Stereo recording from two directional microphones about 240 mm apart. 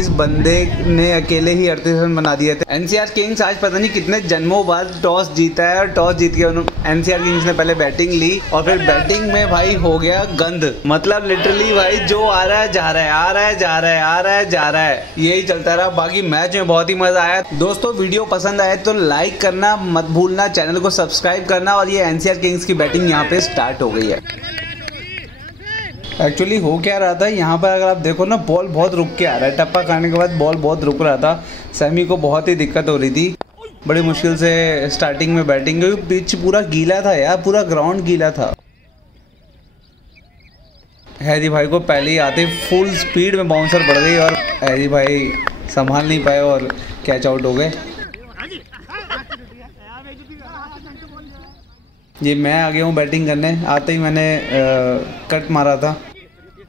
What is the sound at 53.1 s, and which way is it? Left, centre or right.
A man's voice, left.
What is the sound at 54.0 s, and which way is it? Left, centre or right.
Speech, centre.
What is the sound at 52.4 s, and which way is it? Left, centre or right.
Speech, centre.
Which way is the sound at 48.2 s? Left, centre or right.
Centre.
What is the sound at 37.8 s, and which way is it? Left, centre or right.
Speech, centre.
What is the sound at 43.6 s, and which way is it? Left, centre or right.
A man's voice, left.